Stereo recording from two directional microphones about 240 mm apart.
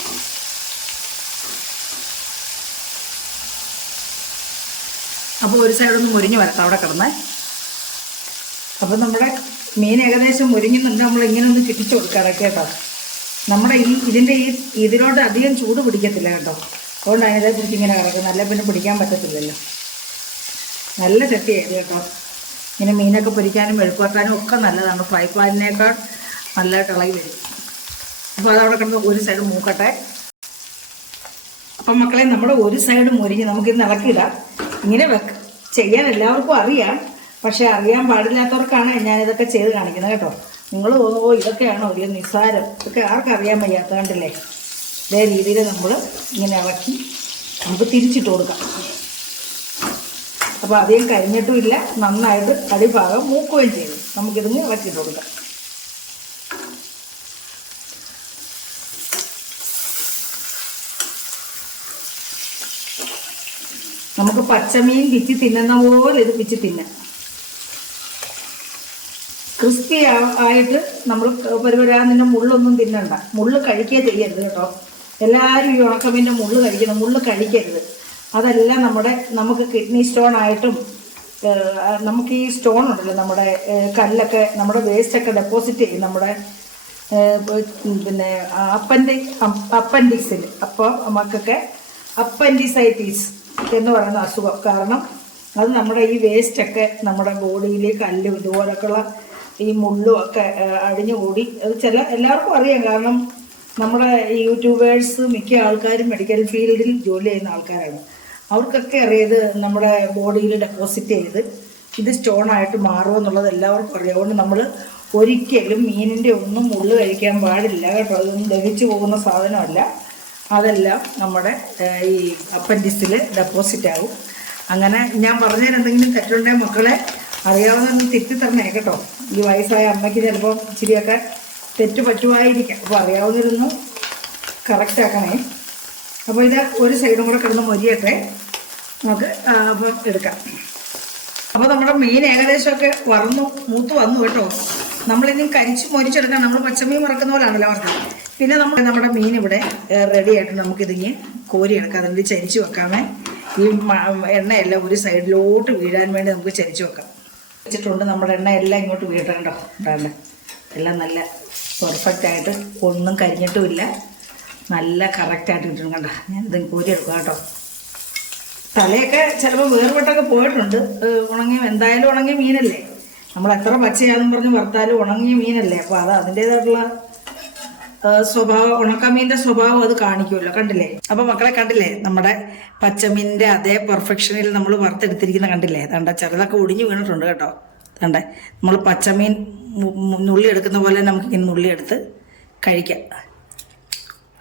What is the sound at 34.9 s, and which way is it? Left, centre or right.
Speech, right.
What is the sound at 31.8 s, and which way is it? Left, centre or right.
Speech, right.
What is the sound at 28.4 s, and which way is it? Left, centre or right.
Speech, right.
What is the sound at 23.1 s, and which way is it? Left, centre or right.
Speech, right.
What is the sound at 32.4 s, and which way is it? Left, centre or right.
Speech, right.